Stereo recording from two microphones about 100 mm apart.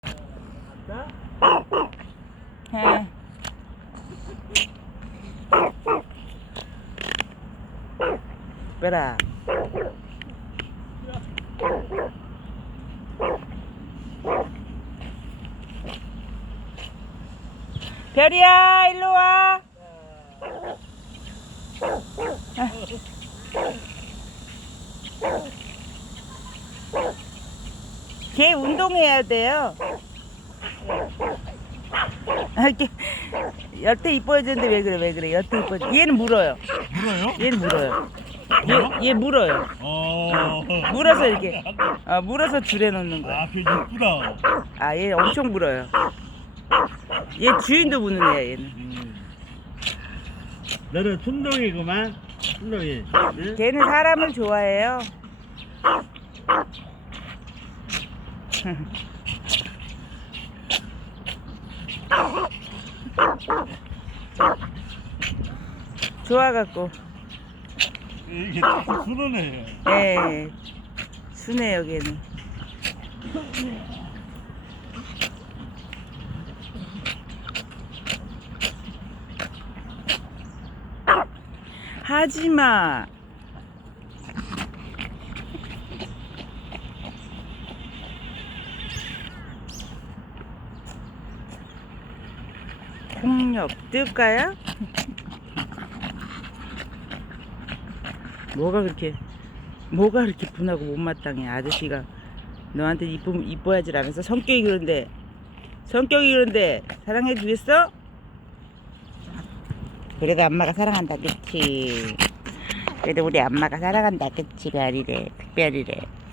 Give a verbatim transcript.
হ্যাঁ বেড়া ফেরিয়া ইলোয়া 걔 운동해야 돼요. 여태 이뻐졌는데 왜 그래 왜 그래 여태 이뻐. 얘는 물어요. 물어요? 얘는 물어요. 얘, 얘 물어요. 어... 물어서 이렇게 어, 물어서 줄에 놓는 거야. 아, 걔 이쁘다. 아, 얘 엄청 물어요. 얘 주인도 무는 애야 얘는. 음. 너는 순둥이구만. 순둥이. 응? 걔는 사람을 좋아해요. 좋아갖고. 이게 순하네. 예, 순해요 걔는. 하지마. 폭력 뜰까요? 뭐가 그렇게 뭐가 그렇게 분하고 못마땅해. 아저씨가 너한테 이쁘, 이뻐하질 않았어? 성격이 그런데 성격이 그런데 사랑해 주겠어? 그래도 엄마가 사랑한다 그치? 그래도 우리 엄마가 사랑한다 그치? 별이래 특별이래.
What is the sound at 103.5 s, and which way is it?
Speech, 60° left (ahead or behind).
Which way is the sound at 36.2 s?
45° left (ahead or behind).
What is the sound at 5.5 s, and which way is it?
Dog, 40° right (ahead or behind).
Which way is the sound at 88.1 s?
90° right.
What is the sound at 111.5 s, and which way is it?
Speech, 80° left.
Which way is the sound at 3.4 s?
50° right (ahead or behind).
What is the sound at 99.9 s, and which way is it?
Speech, 55° left (ahead or behind).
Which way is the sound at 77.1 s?
55° right (ahead or behind).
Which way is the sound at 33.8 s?
30° left (ahead or behind).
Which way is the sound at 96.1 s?
Centre (ahead or behind).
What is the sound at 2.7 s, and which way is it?
Speech, 50° left (ahead or behind).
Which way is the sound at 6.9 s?
90° right.